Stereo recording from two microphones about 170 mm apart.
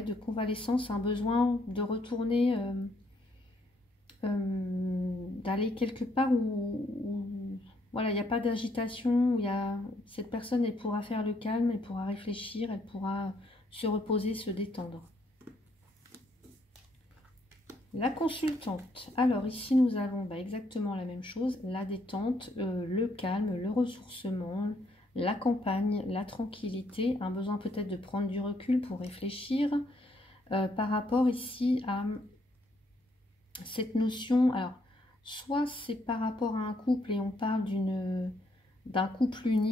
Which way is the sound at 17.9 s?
30° left (ahead or behind).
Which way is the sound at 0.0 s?
30° left (ahead or behind).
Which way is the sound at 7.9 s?
30° left (ahead or behind).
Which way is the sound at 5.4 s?
30° left (ahead or behind).